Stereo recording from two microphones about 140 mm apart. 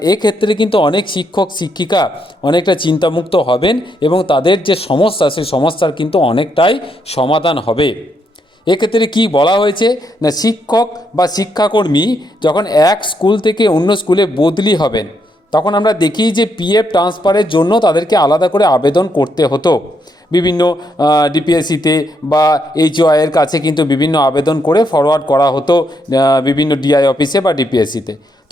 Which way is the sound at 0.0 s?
30° left (ahead or behind).